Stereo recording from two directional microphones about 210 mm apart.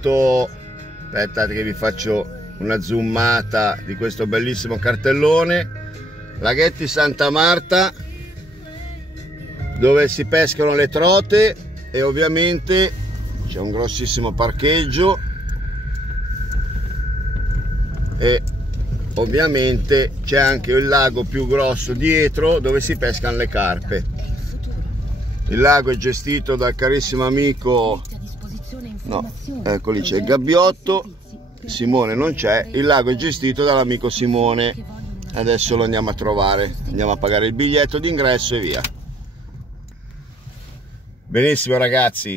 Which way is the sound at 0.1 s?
15° right (ahead or behind).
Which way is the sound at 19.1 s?
20° right (ahead or behind).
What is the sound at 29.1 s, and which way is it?
Speech, 20° right (ahead or behind).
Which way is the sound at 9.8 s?
10° right (ahead or behind).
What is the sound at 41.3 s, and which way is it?
Speech, 5° left (ahead or behind).